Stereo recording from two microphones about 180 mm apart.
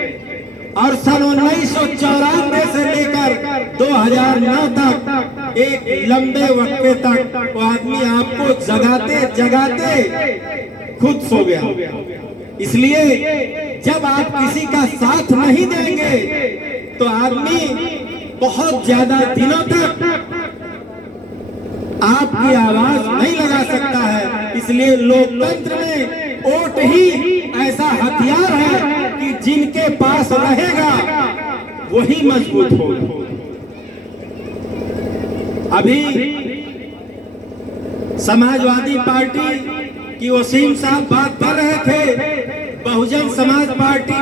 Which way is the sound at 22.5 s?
45° right (ahead or behind).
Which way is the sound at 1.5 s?
45° right (ahead or behind).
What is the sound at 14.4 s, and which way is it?
A man's voice, 40° right (ahead or behind).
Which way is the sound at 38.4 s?
45° right (ahead or behind).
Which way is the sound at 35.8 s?
45° right (ahead or behind).